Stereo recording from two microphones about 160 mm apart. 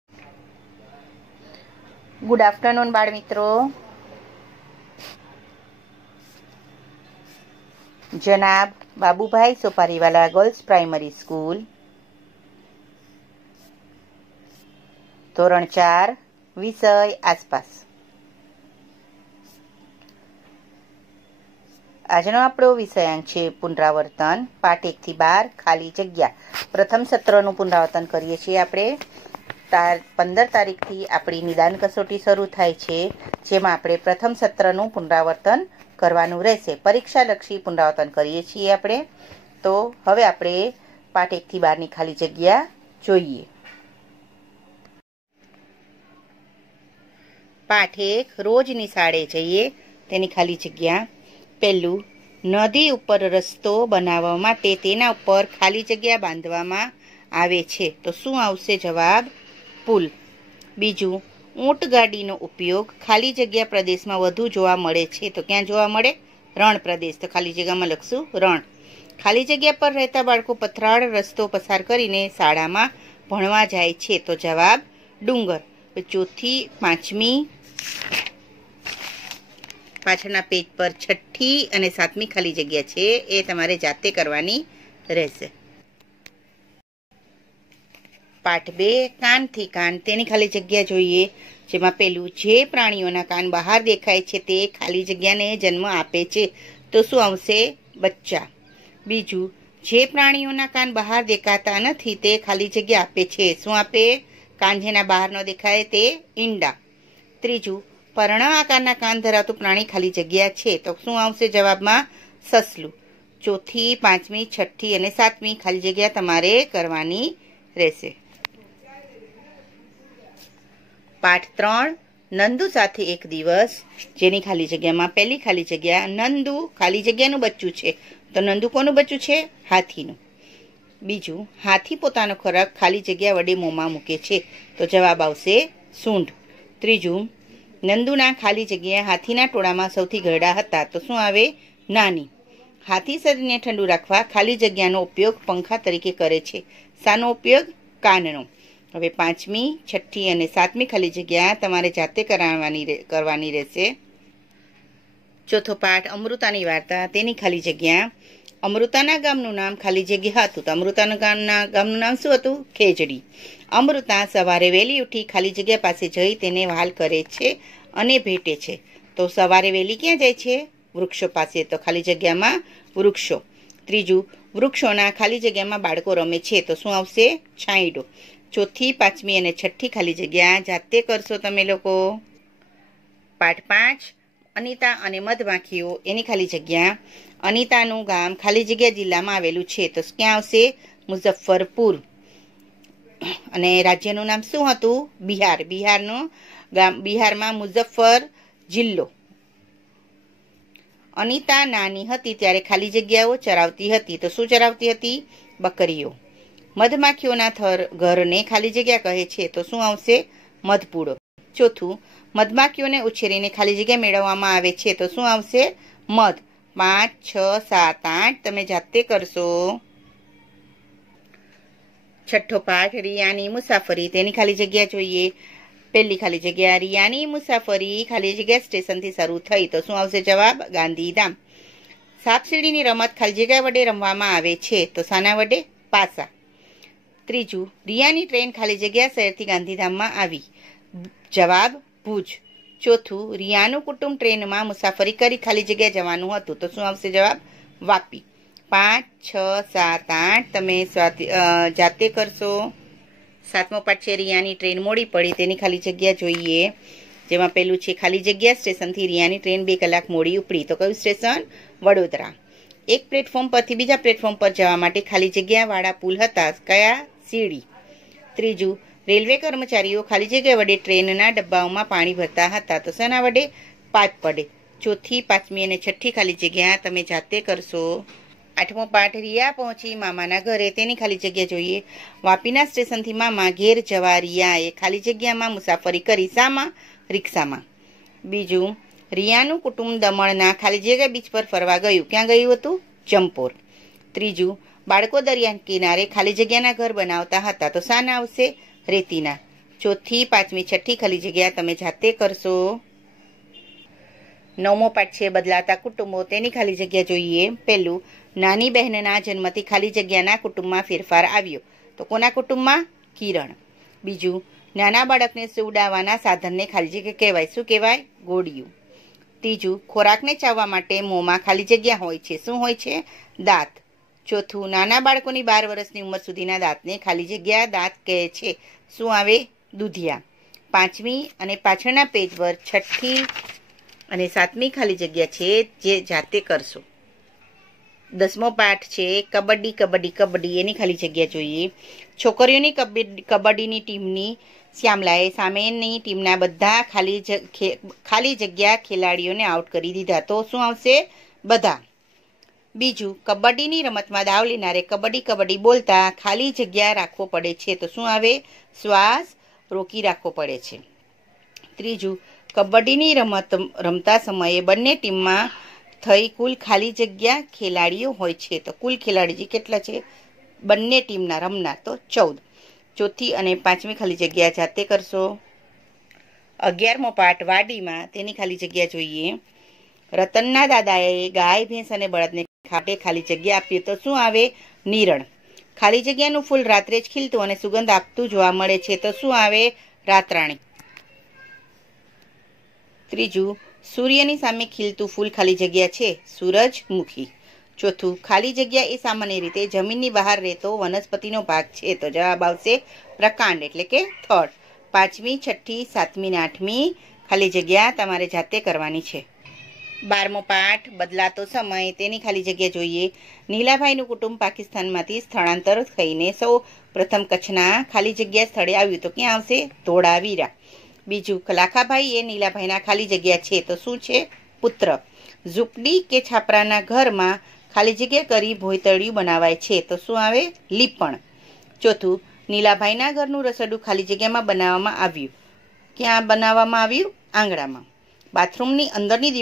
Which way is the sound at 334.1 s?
5° right (ahead or behind).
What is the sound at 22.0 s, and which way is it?
A woman's voice, 15° right (ahead or behind).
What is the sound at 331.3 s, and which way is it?
Speech, 10° right (ahead or behind).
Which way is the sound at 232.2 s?
5° right (ahead or behind).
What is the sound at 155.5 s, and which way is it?
A woman's voice, 5° right (ahead or behind).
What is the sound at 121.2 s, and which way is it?
Speech, centre (ahead or behind).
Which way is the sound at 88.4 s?
Centre (ahead or behind).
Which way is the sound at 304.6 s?
10° right (ahead or behind).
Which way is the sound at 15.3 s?
15° right (ahead or behind).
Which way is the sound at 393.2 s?
Centre (ahead or behind).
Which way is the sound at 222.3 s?
10° right (ahead or behind).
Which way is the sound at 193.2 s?
5° right (ahead or behind).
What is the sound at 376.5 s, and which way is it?
A woman's voice, centre (ahead or behind).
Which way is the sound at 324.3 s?
5° right (ahead or behind).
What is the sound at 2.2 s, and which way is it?
Speech, 15° right (ahead or behind).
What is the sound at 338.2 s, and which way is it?
Speech, centre (ahead or behind).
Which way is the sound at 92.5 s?
5° right (ahead or behind).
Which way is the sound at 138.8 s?
Centre (ahead or behind).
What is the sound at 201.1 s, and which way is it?
Speech, 10° right (ahead or behind).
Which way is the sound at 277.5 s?
10° right (ahead or behind).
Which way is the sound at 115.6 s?
10° right (ahead or behind).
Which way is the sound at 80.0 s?
Centre (ahead or behind).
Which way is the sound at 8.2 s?
20° right (ahead or behind).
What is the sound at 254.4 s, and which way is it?
A woman's voice, 5° right (ahead or behind).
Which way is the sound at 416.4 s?
10° left (ahead or behind).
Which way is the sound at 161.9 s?
Centre (ahead or behind).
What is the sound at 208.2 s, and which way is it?
Speech, 5° right (ahead or behind).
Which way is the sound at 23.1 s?
15° right (ahead or behind).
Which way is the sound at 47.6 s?
5° right (ahead or behind).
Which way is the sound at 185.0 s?
10° right (ahead or behind).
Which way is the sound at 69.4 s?
Centre (ahead or behind).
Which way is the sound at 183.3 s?
10° right (ahead or behind).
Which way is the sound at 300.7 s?
5° right (ahead or behind).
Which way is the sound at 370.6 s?
Centre (ahead or behind).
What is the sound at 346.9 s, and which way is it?
Speech, centre (ahead or behind).